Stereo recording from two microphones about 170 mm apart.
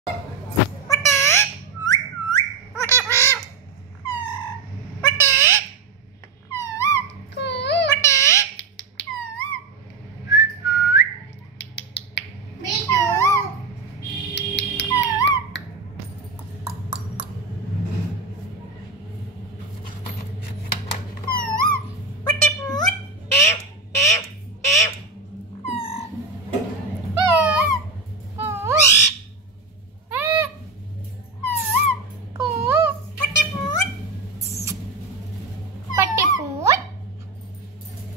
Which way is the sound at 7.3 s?
90° left.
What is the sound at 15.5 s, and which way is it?
Squeak, 90° left.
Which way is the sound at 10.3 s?
90° left.